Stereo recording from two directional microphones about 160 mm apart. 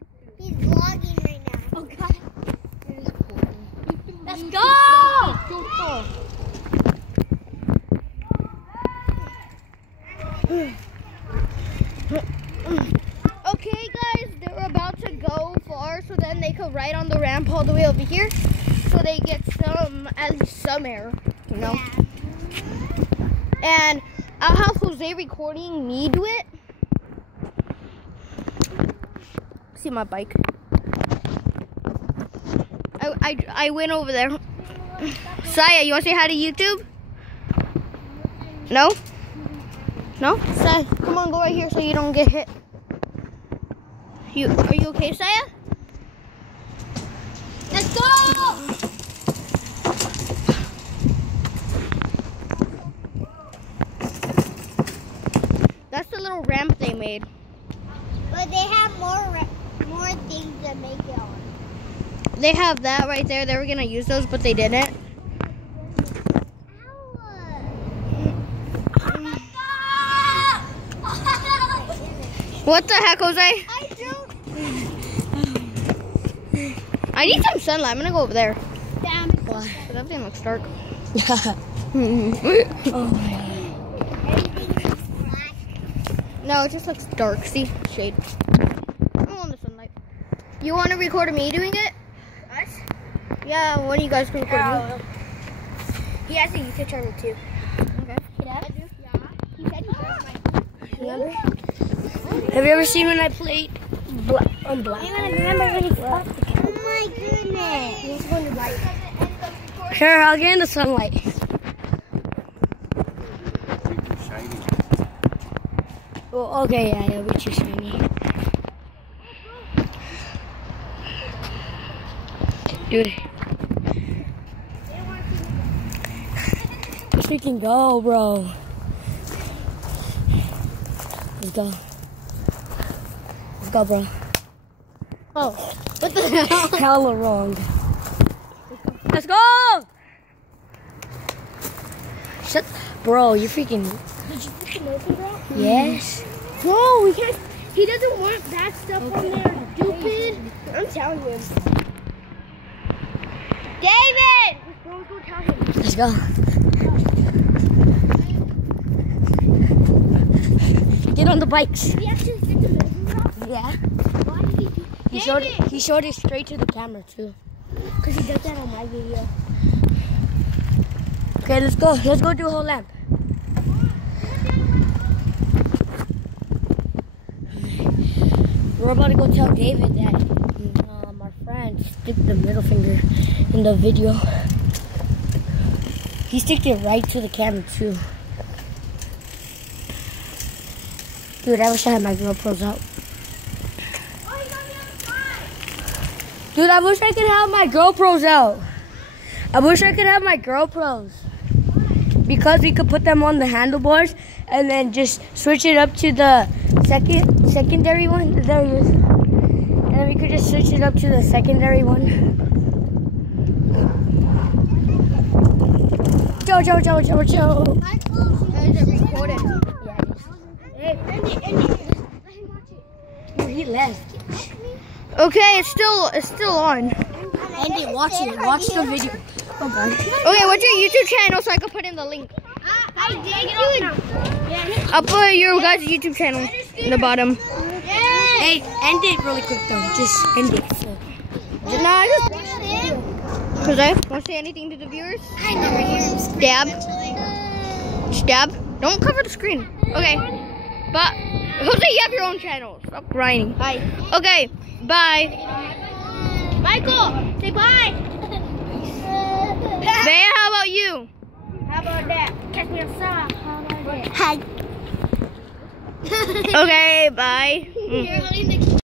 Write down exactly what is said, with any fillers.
He's vlogging right now. Oh god. Let's go! Too far. Okay guys, they're about to go far so then they could ride on the ramp all the way over here so they get some, at least some air, you know? Yeah. And I'll have Jose recording me do it. See my bike. I, I, I went over there. Saya, you want to say hi to YouTube? No? No? Saya, come on, go right here so you don't get hit. You, are you okay, Saya? Let's go! That's the little ramp they made. But they have more, more things to make it on. They have that right there. They were gonna use those, but they didn't. What the heck, Jose? I don't. I need some sunlight. I'm gonna go over there. Damn. Why? Because everything looks dark. Yeah. Oh my god. Everything looks black. No, it just looks dark. See? Shade. I want the sunlight. You want to record me doing it? Us? Yeah, one of you guys can record yeah. me. He has a YouTube channel too. Okay. He does? I do. Yeah. He said he does my Remember? Have you ever seen when I played Black on Black? I remember when he fought the cat. Oh my goodness. He's going to bite. Here, I'll get in the sunlight. Shiny. Well, okay, yeah, it'll be too shiny. Dude. We can go, bro. Let's go. Let's go, bro. Oh, what the hell? Hella wrong. Let's go! Shut, bro, you're freaking. Did you put the motor out? Yes. No, we can't. He doesn't want that stuff okay. on there, stupid. I'm telling him. David! Let's go tell him. Let's go. Get on the bikes. Did he actually get the motor out? Yeah. Why did he do He showed, it, he showed it straight to the camera too. Because he does that on my video. Okay, let's go. Let's go do a whole lap. We're about to go tell David that um, our friend stick the middle finger in the video. He sticked it right to the camera too. Dude, I wish I had my GoPros out. Dude, I wish I could have my GoPros out. I wish I could have my GoPros. Because we could put them on the handlebars and then just switch it up to the second secondary one. There it is. And then we could just switch it up to the secondary one. Joe, Joe, Joe, Joe, Joe. How close is it recorded? Yeah. Hey, Andy, Andy, let him watch it. No, he left. Okay, it's still it's still on. Andy, watch it. Watch the video. Oh god. Okay, what's your YouTube channel so I can put in the link? I did it. I'll put your guys' YouTube channel in the bottom. Hey, end it really quick though. Just end it. So. No, I just. Cause I want to say anything to the viewers. I never hear him scream. Stab. Stab. Don't cover the screen. Okay. But Jose, you have your own channel. Stop grinding. Bye. Okay. Bye. Michael, say bye. Bea, how about you? How about that? Catch me outside. How about that? Hi. Okay, bye. Mm.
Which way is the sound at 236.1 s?
10° left (ahead or behind).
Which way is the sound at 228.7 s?
20° right (ahead or behind).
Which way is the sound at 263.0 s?
25° right (ahead or behind).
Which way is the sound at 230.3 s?
10° left (ahead or behind).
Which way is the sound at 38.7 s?
5° left (ahead or behind).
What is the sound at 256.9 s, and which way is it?
Speech, 40° right (ahead or behind).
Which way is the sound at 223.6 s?
50° right (ahead or behind).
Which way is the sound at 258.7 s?
5° left (ahead or behind).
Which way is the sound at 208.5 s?
10° left (ahead or behind).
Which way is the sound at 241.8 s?
25° right (ahead or behind).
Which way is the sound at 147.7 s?
65° right (ahead or behind).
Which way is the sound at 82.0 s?
20° left (ahead or behind).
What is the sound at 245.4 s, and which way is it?
Speech, 60° left (ahead or behind).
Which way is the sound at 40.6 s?
40° left (ahead or behind).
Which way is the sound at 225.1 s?
5° left (ahead or behind).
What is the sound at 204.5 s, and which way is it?
A woman's voice, 10° right (ahead or behind).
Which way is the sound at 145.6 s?
15° left (ahead or behind).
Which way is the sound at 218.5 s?
15° right (ahead or behind).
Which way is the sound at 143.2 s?
25° left (ahead or behind).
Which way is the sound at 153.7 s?
30° right (ahead or behind).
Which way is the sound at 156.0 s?
25° left (ahead or behind).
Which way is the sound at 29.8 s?
10° right (ahead or behind).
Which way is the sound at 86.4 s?
20° right (ahead or behind).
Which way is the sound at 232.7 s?
35° right (ahead or behind).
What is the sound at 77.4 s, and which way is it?
A woman's voice, centre (ahead or behind).